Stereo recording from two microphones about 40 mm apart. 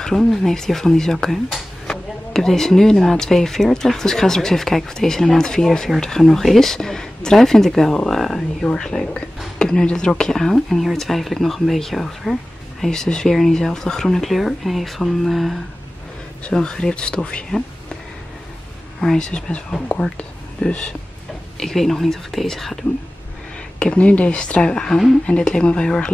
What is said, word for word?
Groen. En heeft hier van die zakken. Ik heb deze nu in de maat tweeënveertig. Dus ik ga straks even kijken of deze in de maat vierenveertig er nog is. De trui vind ik wel uh, heel erg leuk. Ik heb nu dit rokje aan. En hier twijfel ik nog een beetje over. Hij is dus weer in diezelfde groene kleur. En heeft van uh, zo'n geript stofje. Maar hij is dus best wel kort. Dus ik weet nog niet of ik deze ga doen. Ik heb nu deze trui aan. En dit leek me wel heel erg leuk.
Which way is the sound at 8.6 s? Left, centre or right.
Left.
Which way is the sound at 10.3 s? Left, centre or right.
Centre.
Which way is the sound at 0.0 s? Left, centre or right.
Centre.